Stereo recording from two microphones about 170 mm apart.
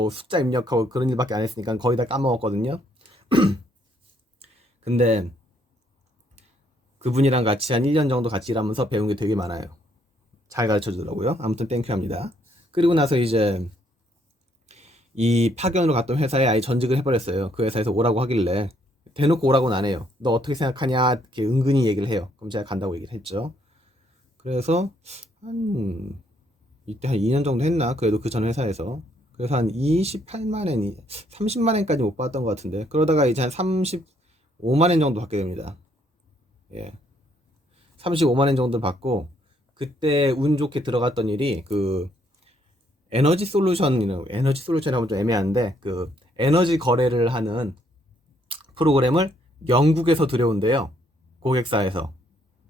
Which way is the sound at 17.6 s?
35° right (ahead or behind).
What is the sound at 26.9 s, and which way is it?
Speech, 40° right (ahead or behind).